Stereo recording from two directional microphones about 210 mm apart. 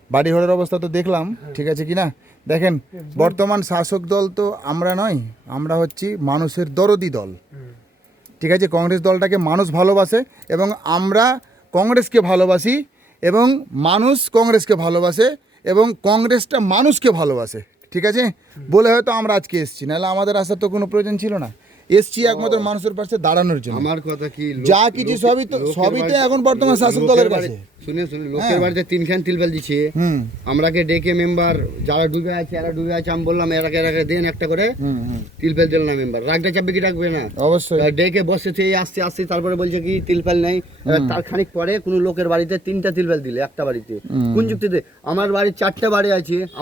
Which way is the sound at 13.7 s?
30° right (ahead or behind).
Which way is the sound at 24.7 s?
35° right (ahead or behind).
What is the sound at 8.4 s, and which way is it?
Speech, 15° right (ahead or behind).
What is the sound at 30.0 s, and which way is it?
Speech, 40° right (ahead or behind).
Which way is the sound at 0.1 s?
5° right (ahead or behind).